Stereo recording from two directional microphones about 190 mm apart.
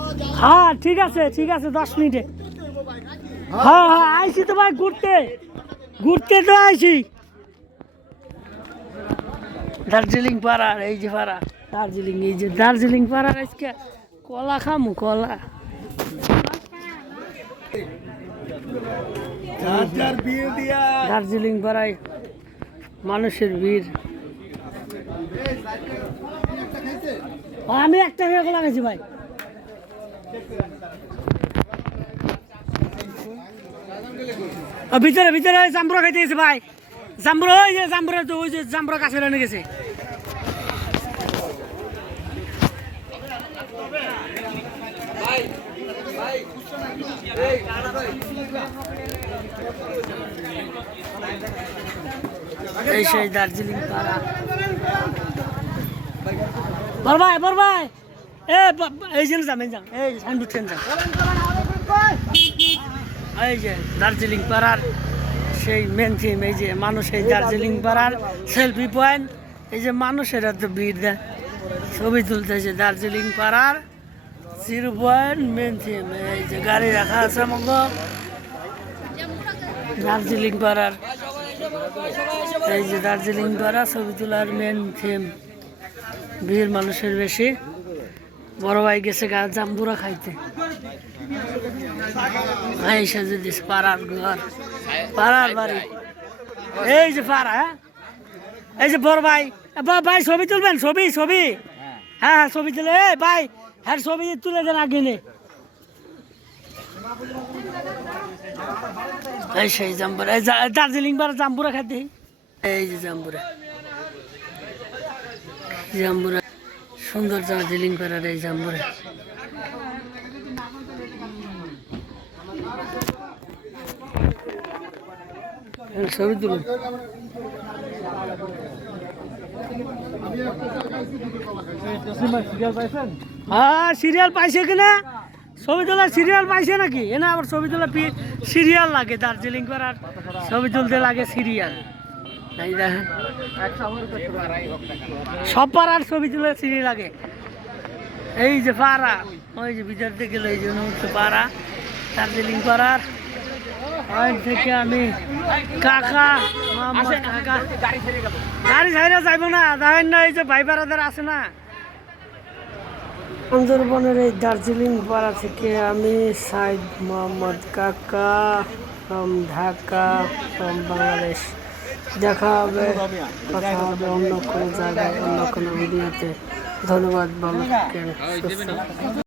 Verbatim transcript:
হ্যাঁ ঠিক আছে ঠিক আছে দশ মিনিটে হ্যাঁ হ্যাঁ আইসি তো ভাই ঘুরতে ঘুরতে তো আইসি দার্জিলিং পাড়ার এই যে পাড়া দার্জিলিং এই যে দার্জিলিং পাড়ার আজকে কলা খামু কলা দার্জিলিং পাড়ায় মানুষের ভিড় আমি একটা কলা খাইছি ভাই ভিতরে ভিতরে জাম্বুরা খাইতে গেছে ভাই জাম্বুরা ওই যে জাম্বুরা তো ওই যে জাম্বুরা কাছে এনে গেছে এই সেই দার্জিলিং পাড়া বড় ভাই বড় ভাই এই যে যাবেন যান এই সাইনবোর্ড ট্রেন যান এই যে দার্জিলিং পাড়ার সেই মেন থিম এই যে মানুষ এই দার্জিলিং পাড়ার সেলফি পয়েন্ট এই যে মানুষের এত ভিড় দেয় ছবি তুলতেছে দার্জিলিং পাড়ার জিরো পয়েন্ট মেন থিম এই যে গাড়ি রাখা আছে আমাকে দার্জিলিং পাড়ার এই যে দার্জিলিং পাড়া ছবি তোলার মেন থিম ভিড় মানুষের বেশি বড় ভাই গেছে গা জাম্বুরা খাইতে এই সাজে দিস পাড়ার ঘর পাড়ার বাড়ি এই যে পাড়া হ্যাঁ এই যে বড় ভাই ভাই ছবি তুলবেন ছবি ছবি হ্যাঁ ছবি তুলে এই ভাই হ্যাঁ ছবি তুলে দেন আগে নে এই সেই জাম্বুরা দার্জিলিং পাড়া জাম্বুরা খাইতে এই যে জাম্বুরা জাম্বুরা সুন্দর দার্জিলিং পাড়ার এই জাম্বুরা ছবি তুলুন হ্যাঁ সিরিয়াল পাইছে কিনা ছবি তোলা সিরিয়াল পাইছে নাকি এনা আবার ছবি তোলা সিরিয়াল লাগে দার্জিলিং পাড়ার ছবি তুলতে লাগে সিরিয়াল সব পাড়ার ছবি তুলে সিরিয়াল লাগে এই যে পাড়া ওই যে ভিতর থেকে এই যে পাড়া দার্জিলিং পাড়ার থেকে আমি কাকা কাকা গাড়ি ছাইরা যাইব না দেখেন না এই যে ভাই বারাদার আছে না সুন্দরবনের এই দার্জিলিং পাড়া থেকে আমি সাইদ মোহাম্মদ কাকা ফ্রম ঢাকা ফ্রম বাংলাদেশ দেখা হবে কথা হবে অন্য কোনো জায়গায় অন্য কোনো ভিডিওতে ধন্যবাদ ভালো থাকেন সুস্থ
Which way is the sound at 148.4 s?
10° left (ahead or behind).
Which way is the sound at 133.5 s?
25° left (ahead or behind).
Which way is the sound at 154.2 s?
20° left (ahead or behind).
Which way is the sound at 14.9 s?
15° right (ahead or behind).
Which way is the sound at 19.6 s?
40° left (ahead or behind).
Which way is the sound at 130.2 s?
30° right (ahead or behind).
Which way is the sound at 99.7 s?
20° left (ahead or behind).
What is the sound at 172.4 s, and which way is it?
Speech, centre (ahead or behind).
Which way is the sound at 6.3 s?
20° left (ahead or behind).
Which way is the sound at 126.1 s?
5° right (ahead or behind).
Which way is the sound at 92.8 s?
Centre (ahead or behind).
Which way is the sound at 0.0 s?
20° left (ahead or behind).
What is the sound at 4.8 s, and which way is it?
Speech, 35° left (ahead or behind).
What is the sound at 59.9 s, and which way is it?
Speech, 25° left (ahead or behind).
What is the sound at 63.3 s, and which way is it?
Speech, 5° right (ahead or behind).